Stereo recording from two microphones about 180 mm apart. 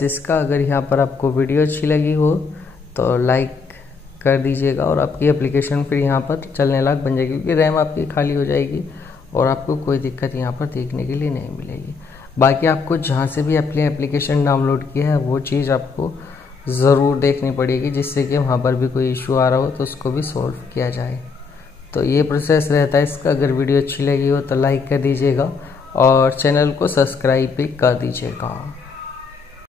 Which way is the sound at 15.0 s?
15° left (ahead or behind).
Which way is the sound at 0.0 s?
10° left (ahead or behind).